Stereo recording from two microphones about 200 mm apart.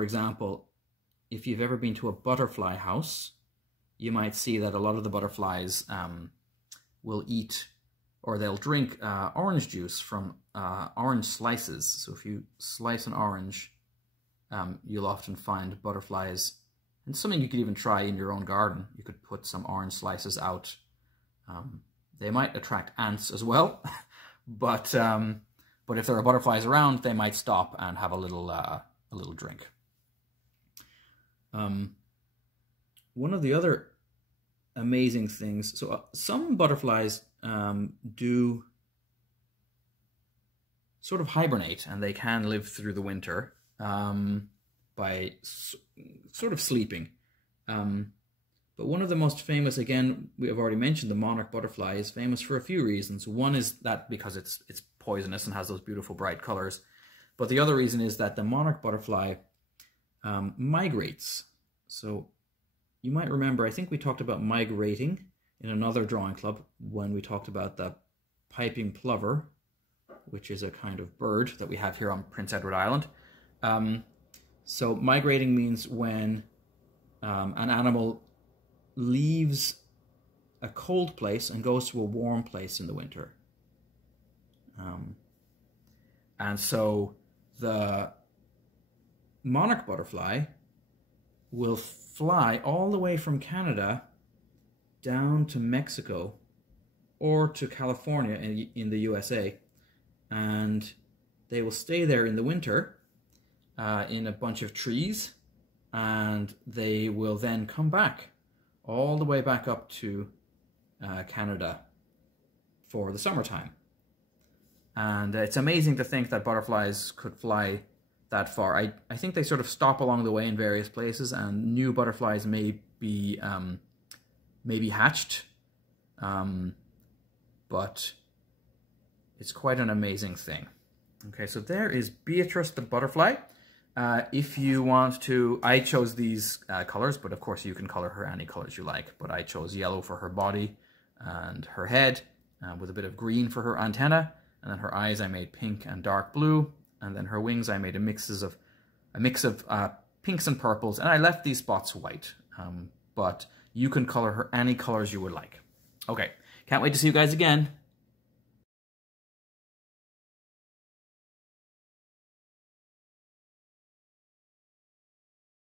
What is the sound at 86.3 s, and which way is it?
Speech, 10° right (ahead or behind).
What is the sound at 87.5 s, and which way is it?
Speech, 30° right (ahead or behind).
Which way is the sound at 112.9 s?
40° right (ahead or behind).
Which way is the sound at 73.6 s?
35° right (ahead or behind).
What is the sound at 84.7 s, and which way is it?
Speech, 35° right (ahead or behind).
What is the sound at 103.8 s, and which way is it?
Speech, 25° right (ahead or behind).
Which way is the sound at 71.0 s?
40° right (ahead or behind).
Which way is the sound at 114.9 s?
20° right (ahead or behind).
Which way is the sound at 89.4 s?
45° right (ahead or behind).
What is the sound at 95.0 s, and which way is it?
Speech, 40° right (ahead or behind).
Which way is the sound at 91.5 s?
35° right (ahead or behind).